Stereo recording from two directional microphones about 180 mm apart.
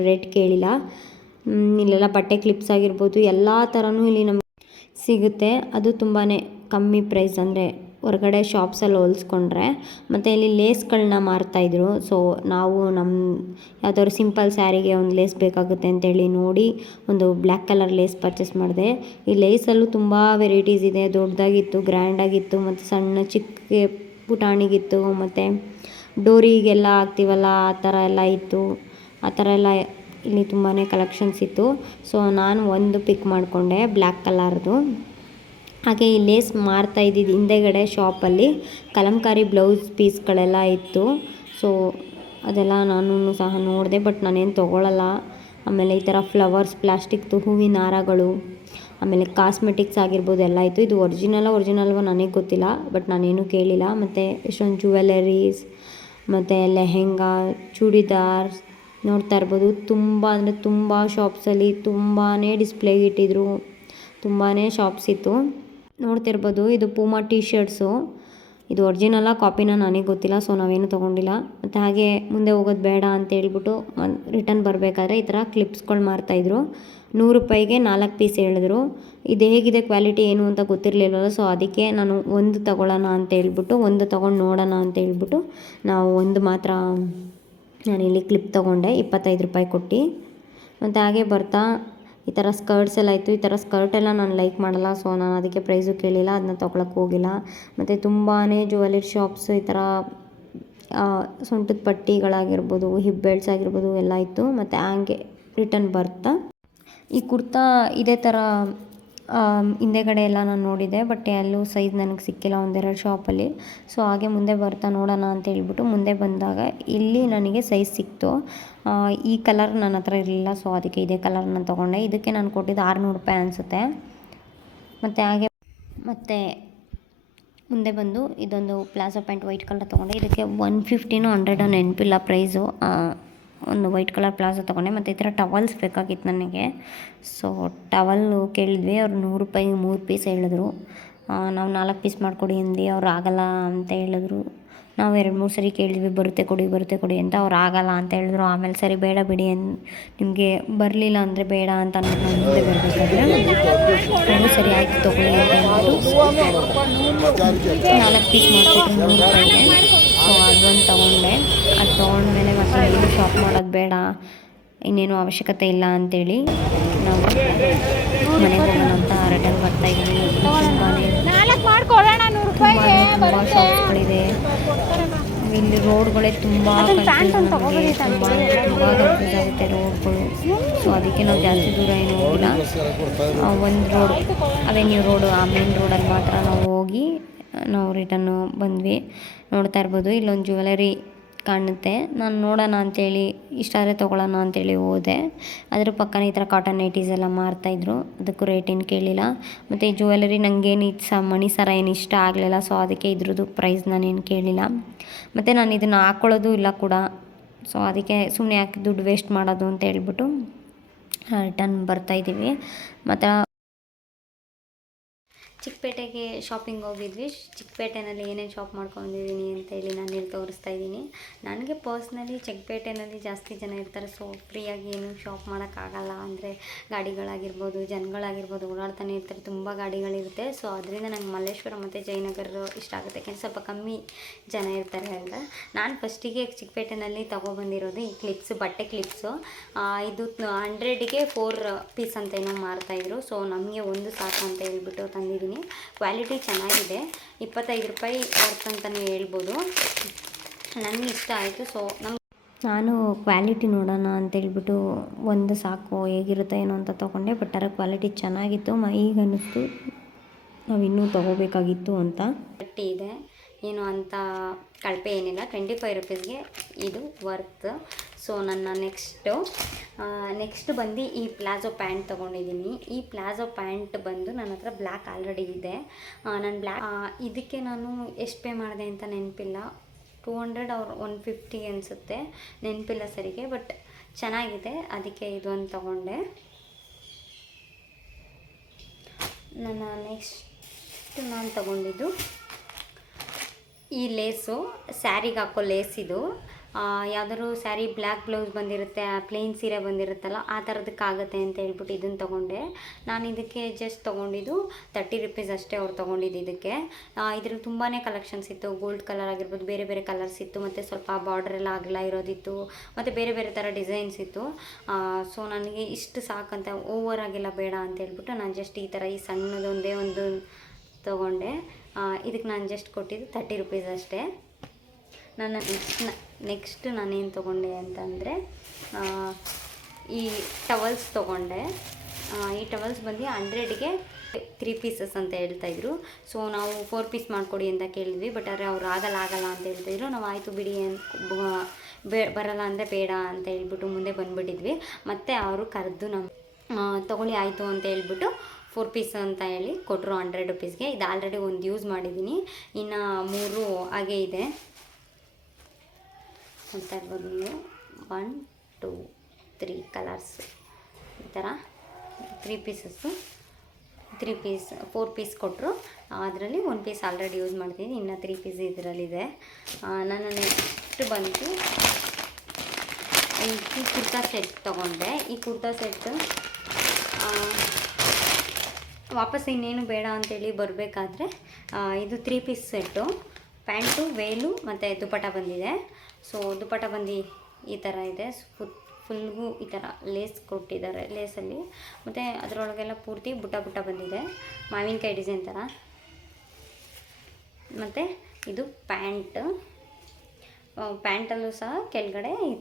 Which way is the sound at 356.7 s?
5° right (ahead or behind).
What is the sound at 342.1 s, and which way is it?
A woman's voice, centre (ahead or behind).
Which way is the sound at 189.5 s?
20° left (ahead or behind).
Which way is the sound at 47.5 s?
25° left (ahead or behind).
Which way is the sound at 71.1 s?
25° left (ahead or behind).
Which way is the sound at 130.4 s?
25° left (ahead or behind).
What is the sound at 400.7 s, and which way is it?
A woman's voice, 5° left (ahead or behind).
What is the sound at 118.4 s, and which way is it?
Speech, 30° left (ahead or behind).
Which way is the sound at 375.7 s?
15° right (ahead or behind).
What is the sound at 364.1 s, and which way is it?
A woman's voice, centre (ahead or behind).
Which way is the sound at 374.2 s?
15° right (ahead or behind).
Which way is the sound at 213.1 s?
10° left (ahead or behind).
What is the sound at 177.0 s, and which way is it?
Speech, 15° left (ahead or behind).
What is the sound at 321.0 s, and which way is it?
A woman's voice, 5° left (ahead or behind).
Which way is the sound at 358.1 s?
5° right (ahead or behind).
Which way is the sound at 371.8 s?
35° left (ahead or behind).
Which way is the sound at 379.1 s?
Centre (ahead or behind).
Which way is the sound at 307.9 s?
Centre (ahead or behind).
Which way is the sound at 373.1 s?
Centre (ahead or behind).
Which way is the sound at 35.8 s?
30° left (ahead or behind).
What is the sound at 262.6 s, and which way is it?
A woman's voice, centre (ahead or behind).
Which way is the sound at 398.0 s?
10° right (ahead or behind).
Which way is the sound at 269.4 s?
20° right (ahead or behind).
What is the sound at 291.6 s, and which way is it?
Stir, 10° left (ahead or behind).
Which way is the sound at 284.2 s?
Centre (ahead or behind).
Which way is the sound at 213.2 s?
20° left (ahead or behind).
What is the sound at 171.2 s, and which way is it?
Music, 30° right (ahead or behind).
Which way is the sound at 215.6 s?
Centre (ahead or behind).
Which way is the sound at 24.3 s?
25° left (ahead or behind).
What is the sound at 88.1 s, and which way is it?
A woman's voice, 20° left (ahead or behind).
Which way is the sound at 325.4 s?
10° left (ahead or behind).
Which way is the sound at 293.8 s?
Centre (ahead or behind).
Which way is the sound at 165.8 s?
30° left (ahead or behind).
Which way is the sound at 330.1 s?
Centre (ahead or behind).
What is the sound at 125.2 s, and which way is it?
Speech, 25° left (ahead or behind).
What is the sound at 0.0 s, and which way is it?
A woman's voice, 30° left (ahead or behind).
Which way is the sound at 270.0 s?
15° left (ahead or behind).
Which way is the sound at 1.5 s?
15° left (ahead or behind).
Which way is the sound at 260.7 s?
30° left (ahead or behind).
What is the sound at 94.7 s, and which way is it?
A woman's voice, 20° left (ahead or behind).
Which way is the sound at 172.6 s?
20° left (ahead or behind).